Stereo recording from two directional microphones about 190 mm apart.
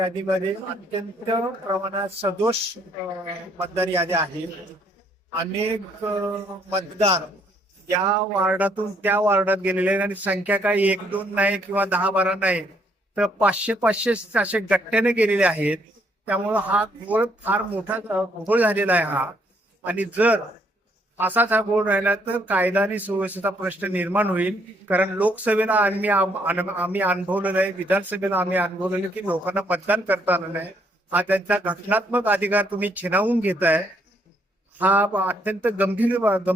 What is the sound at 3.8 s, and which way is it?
Speech, 15° right (ahead or behind).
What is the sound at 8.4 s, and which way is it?
Speech, 10° right (ahead or behind).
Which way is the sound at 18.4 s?
10° right (ahead or behind).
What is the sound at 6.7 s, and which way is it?
A man's voice, 30° right (ahead or behind).